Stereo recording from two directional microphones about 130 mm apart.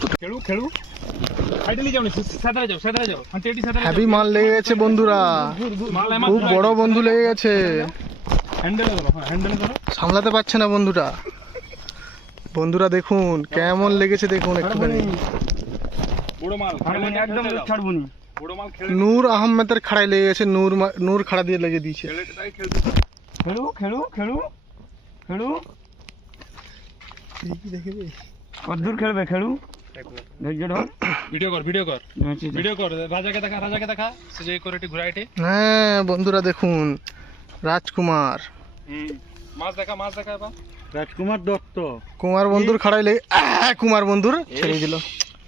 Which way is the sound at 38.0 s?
15° right (ahead or behind).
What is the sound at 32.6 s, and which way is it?
A man's voice, 90° left.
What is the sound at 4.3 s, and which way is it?
Speech, 25° right (ahead or behind).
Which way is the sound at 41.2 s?
10° left (ahead or behind).